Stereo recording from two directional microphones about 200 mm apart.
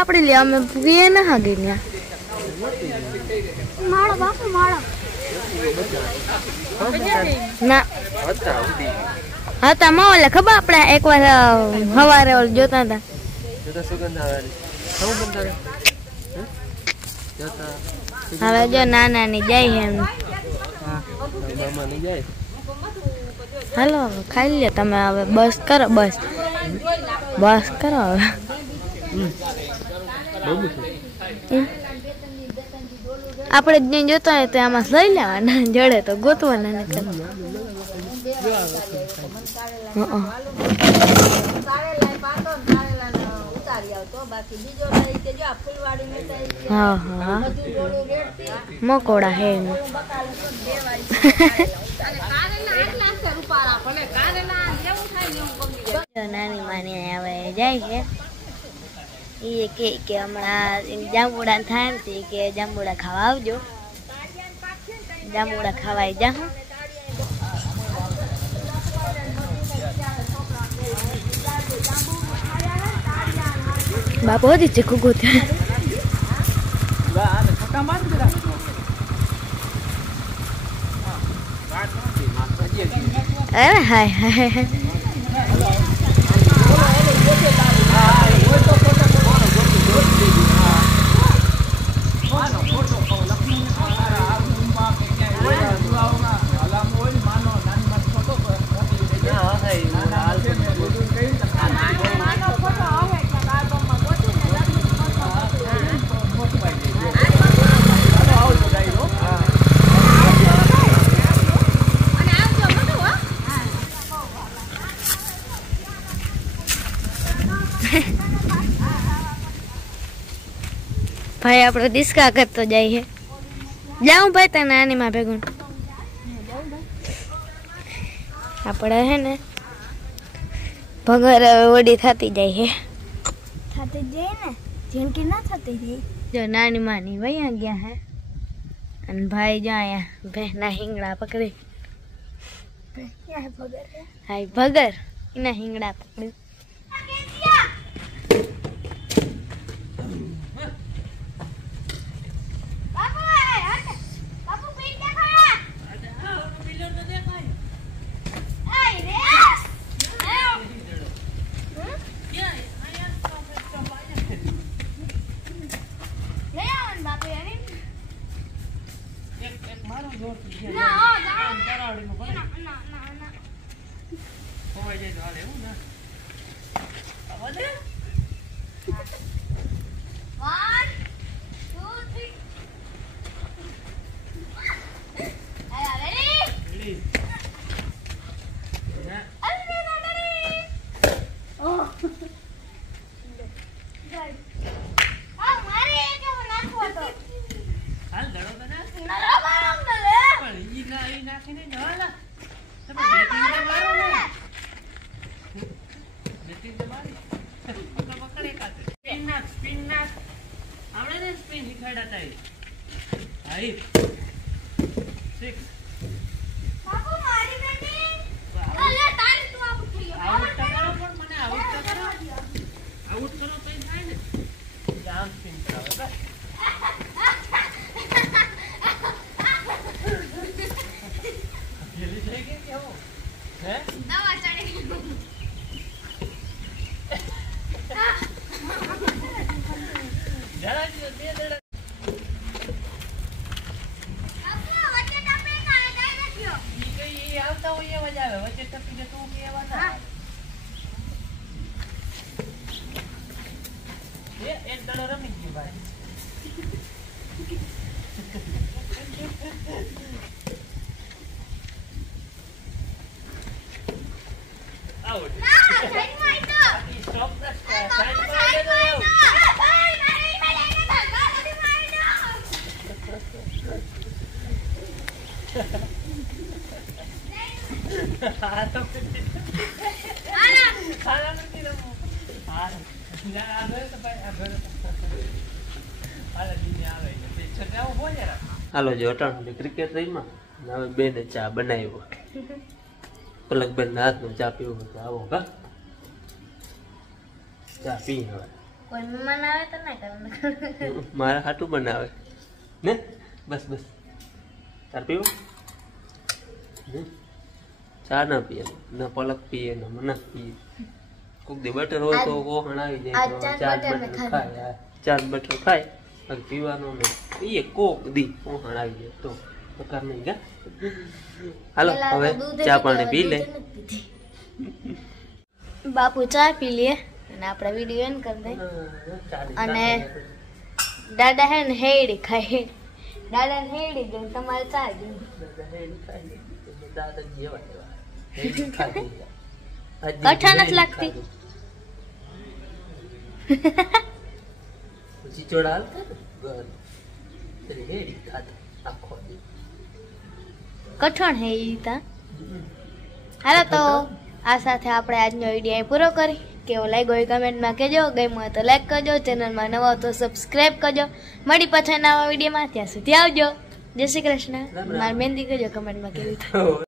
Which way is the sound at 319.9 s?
Centre (ahead or behind).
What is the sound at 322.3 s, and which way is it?
Speech, 20° right (ahead or behind).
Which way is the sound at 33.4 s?
Centre (ahead or behind).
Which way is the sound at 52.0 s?
55° right (ahead or behind).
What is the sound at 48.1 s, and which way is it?
Speech, 35° right (ahead or behind).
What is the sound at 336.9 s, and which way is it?
Speech, 15° right (ahead or behind).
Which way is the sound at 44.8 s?
15° right (ahead or behind).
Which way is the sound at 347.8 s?
15° right (ahead or behind).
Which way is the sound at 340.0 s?
15° right (ahead or behind).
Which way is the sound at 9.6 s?
5° right (ahead or behind).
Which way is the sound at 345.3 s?
15° right (ahead or behind).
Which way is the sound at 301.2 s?
5° left (ahead or behind).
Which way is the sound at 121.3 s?
Centre (ahead or behind).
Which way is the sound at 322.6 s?
5° left (ahead or behind).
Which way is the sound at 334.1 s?
Centre (ahead or behind).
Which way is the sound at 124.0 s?
5° left (ahead or behind).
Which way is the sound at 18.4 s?
5° right (ahead or behind).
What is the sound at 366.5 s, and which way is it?
Speech, 10° right (ahead or behind).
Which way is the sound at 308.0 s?
10° left (ahead or behind).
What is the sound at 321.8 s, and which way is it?
A man's voice, 5° left (ahead or behind).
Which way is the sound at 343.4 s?
5° right (ahead or behind).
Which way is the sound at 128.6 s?
5° right (ahead or behind).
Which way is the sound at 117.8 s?
Centre (ahead or behind).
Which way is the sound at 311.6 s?
5° left (ahead or behind).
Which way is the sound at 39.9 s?
5° right (ahead or behind).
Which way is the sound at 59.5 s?
5° right (ahead or behind).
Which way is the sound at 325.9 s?
Centre (ahead or behind).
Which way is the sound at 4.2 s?
10° right (ahead or behind).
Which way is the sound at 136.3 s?
5° right (ahead or behind).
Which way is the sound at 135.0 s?
30° left (ahead or behind).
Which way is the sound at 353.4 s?
5° right (ahead or behind).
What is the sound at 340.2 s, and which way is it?
A woman's voice, 5° right (ahead or behind).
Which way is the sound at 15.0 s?
Centre (ahead or behind).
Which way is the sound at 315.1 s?
10° left (ahead or behind).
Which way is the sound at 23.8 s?
Centre (ahead or behind).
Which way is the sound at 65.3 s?
10° right (ahead or behind).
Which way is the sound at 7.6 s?
5° right (ahead or behind).